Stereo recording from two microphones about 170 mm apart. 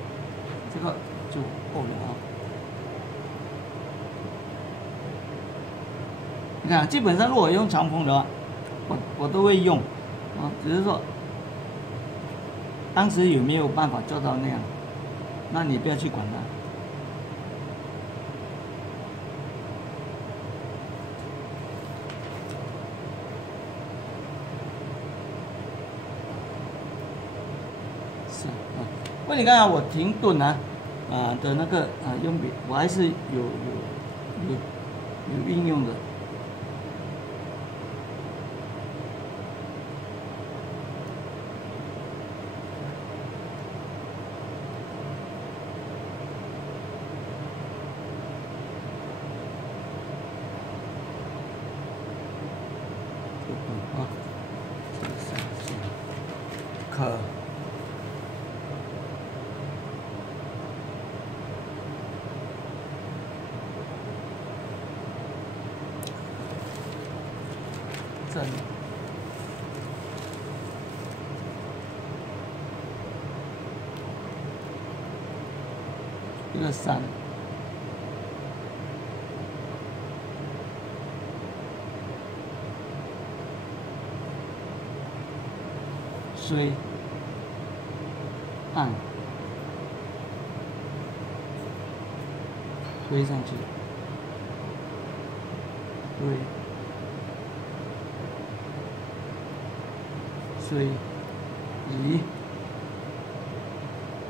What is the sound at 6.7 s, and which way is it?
A man's voice, 20° left (ahead or behind).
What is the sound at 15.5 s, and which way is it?
A man's voice, 25° left (ahead or behind).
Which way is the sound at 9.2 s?
20° left (ahead or behind).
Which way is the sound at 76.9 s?
25° left (ahead or behind).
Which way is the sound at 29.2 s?
25° left (ahead or behind).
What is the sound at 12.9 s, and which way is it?
A man's voice, 25° left (ahead or behind).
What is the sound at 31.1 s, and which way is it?
A man's voice, 35° left (ahead or behind).